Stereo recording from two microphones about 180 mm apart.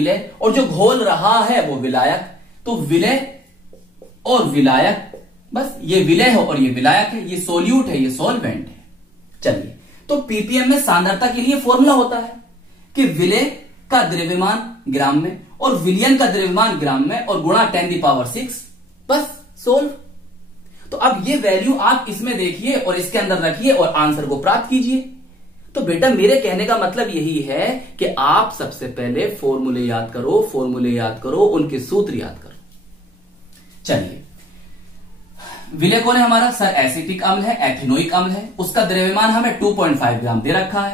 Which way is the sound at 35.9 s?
25° left (ahead or behind).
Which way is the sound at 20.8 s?
10° left (ahead or behind).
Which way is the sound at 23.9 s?
10° left (ahead or behind).